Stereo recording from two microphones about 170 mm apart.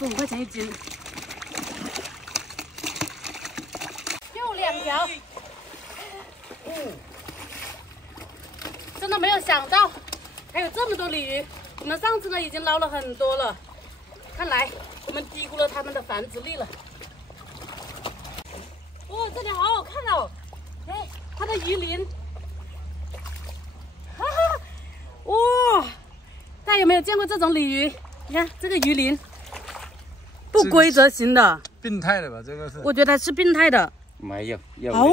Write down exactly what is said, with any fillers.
十五块钱一斤。又两条。哦，真的没有想到还有这么多鲤鱼。我们上次呢已经捞了很多了，看来我们低估了它们的繁殖力了。哦，这里好好看哦！哎，它的鱼鳞，哈哈，哇！大家有没有见过这种鲤鱼？你看这个鱼鳞，不规则型的，病态的吧？这个是？我觉得是病态的。没有，有。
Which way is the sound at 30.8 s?
20° right (ahead or behind).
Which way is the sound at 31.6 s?
20° left (ahead or behind).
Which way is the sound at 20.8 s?
20° left (ahead or behind).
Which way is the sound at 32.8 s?
10° right (ahead or behind).